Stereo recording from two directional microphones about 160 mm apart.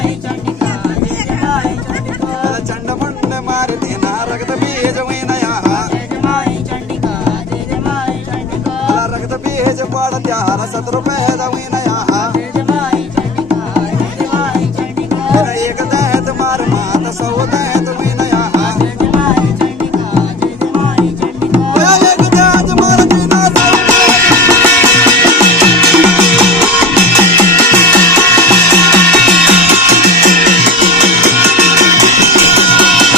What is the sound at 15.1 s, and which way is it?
Music, 20° right (ahead or behind).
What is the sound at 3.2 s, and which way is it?
Music, 15° right (ahead or behind).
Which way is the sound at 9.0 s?
15° right (ahead or behind).